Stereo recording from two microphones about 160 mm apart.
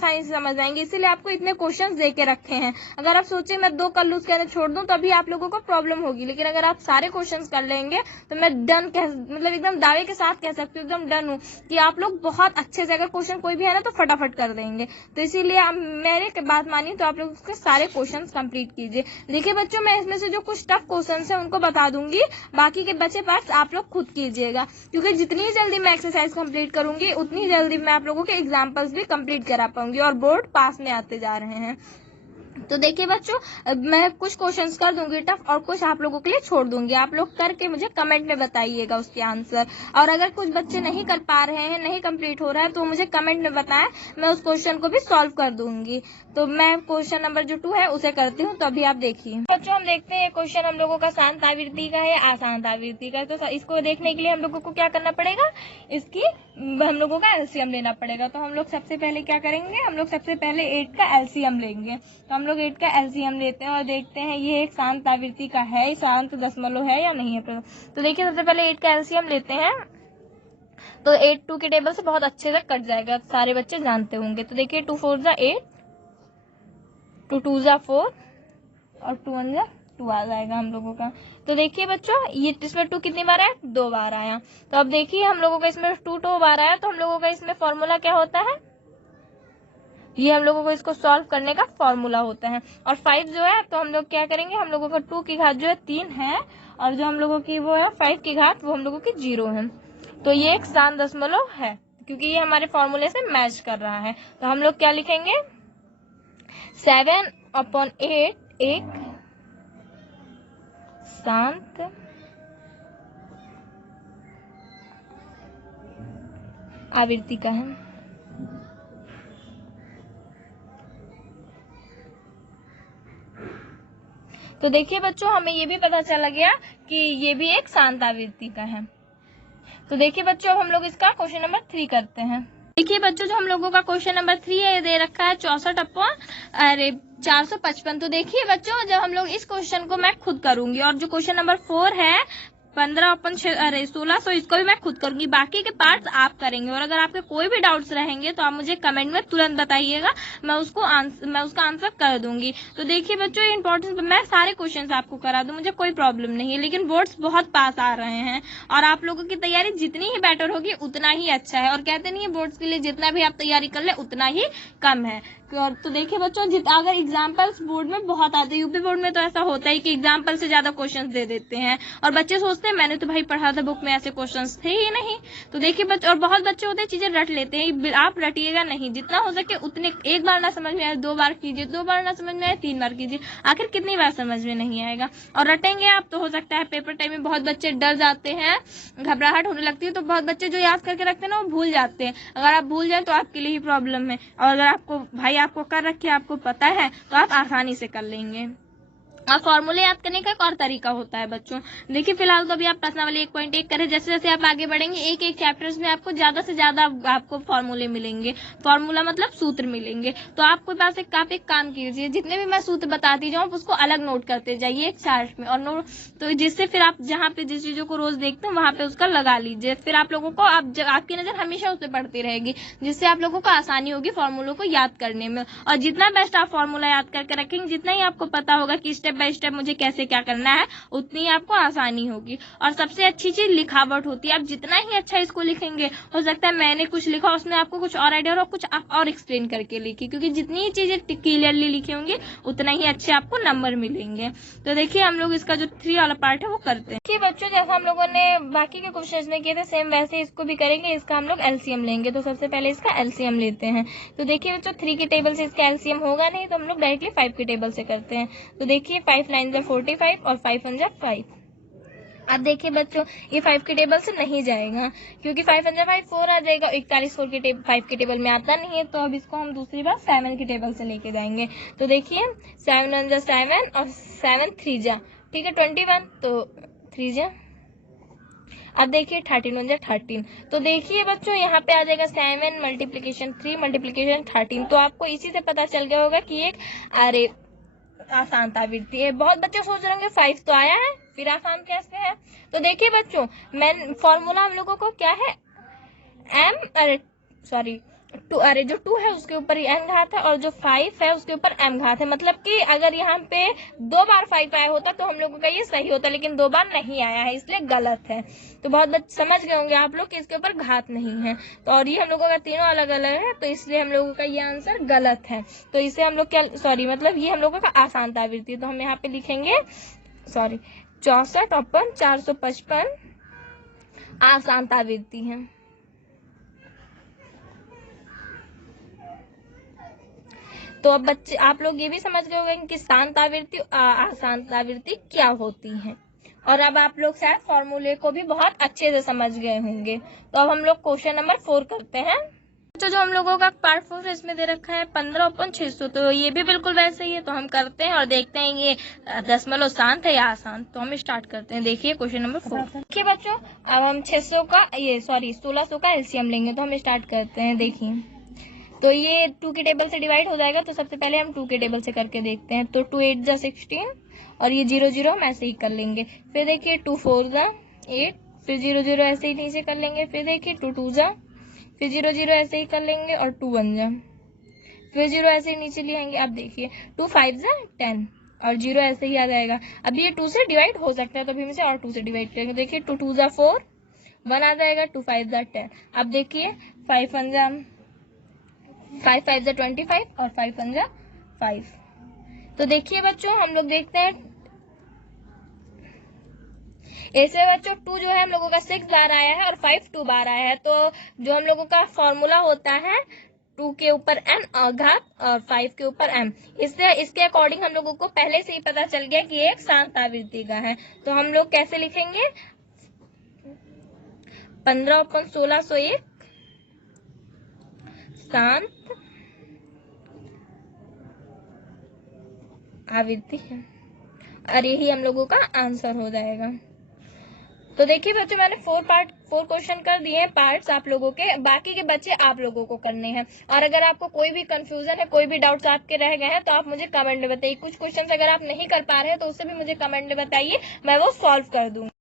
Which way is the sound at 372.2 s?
60° left (ahead or behind).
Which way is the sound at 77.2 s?
30° left (ahead or behind).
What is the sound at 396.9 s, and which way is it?
Child singing, 75° left (ahead or behind).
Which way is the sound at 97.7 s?
25° left (ahead or behind).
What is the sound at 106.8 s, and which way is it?
A woman's voice, 40° left (ahead or behind).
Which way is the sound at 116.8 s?
40° left (ahead or behind).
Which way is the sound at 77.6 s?
35° left (ahead or behind).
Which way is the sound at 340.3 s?
35° left (ahead or behind).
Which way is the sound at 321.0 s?
45° left (ahead or behind).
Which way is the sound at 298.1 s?
50° left (ahead or behind).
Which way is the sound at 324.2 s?
50° left (ahead or behind).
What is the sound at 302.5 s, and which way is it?
A woman's voice, 45° left (ahead or behind).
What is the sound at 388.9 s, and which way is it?
A woman's voice, 65° left (ahead or behind).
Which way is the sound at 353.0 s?
40° left (ahead or behind).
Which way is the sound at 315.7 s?
40° left (ahead or behind).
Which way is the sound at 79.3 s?
25° left (ahead or behind).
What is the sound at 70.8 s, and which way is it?
A woman's voice, 20° left (ahead or behind).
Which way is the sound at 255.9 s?
40° left (ahead or behind).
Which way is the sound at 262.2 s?
55° left (ahead or behind).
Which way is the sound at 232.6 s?
5° left (ahead or behind).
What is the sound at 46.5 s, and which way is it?
A woman's voice, 20° left (ahead or behind).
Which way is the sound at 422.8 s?
80° left.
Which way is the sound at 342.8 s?
15° left (ahead or behind).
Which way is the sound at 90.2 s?
25° left (ahead or behind).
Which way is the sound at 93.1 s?
35° left (ahead or behind).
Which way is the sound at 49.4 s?
40° left (ahead or behind).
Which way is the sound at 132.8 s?
5° left (ahead or behind).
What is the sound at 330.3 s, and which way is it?
A woman's voice, 50° left (ahead or behind).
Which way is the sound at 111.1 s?
35° left (ahead or behind).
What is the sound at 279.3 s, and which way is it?
A woman's voice, 45° left (ahead or behind).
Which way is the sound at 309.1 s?
55° left (ahead or behind).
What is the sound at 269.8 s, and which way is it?
A woman's voice, 50° left (ahead or behind).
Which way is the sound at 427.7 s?
65° left (ahead or behind).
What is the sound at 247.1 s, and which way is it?
A woman's voice, 40° left (ahead or behind).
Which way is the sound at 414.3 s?
75° left (ahead or behind).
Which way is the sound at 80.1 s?
40° left (ahead or behind).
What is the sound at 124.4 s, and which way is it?
A woman's voice, 35° left (ahead or behind).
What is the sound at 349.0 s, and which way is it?
A woman's voice, 10° left (ahead or behind).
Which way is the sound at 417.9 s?
70° left (ahead or behind).